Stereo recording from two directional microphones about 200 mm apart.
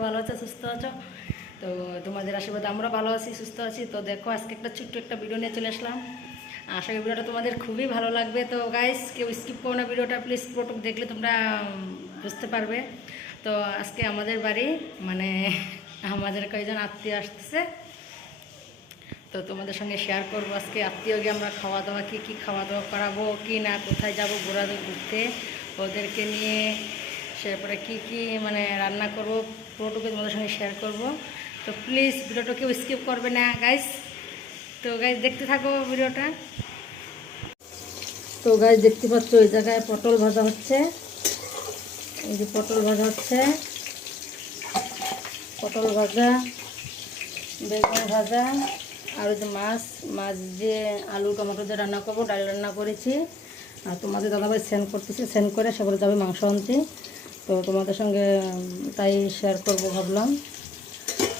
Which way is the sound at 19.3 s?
40° left (ahead or behind).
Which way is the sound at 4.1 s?
40° left (ahead or behind).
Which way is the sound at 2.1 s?
35° left (ahead or behind).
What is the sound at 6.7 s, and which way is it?
A woman's voice, 50° left (ahead or behind).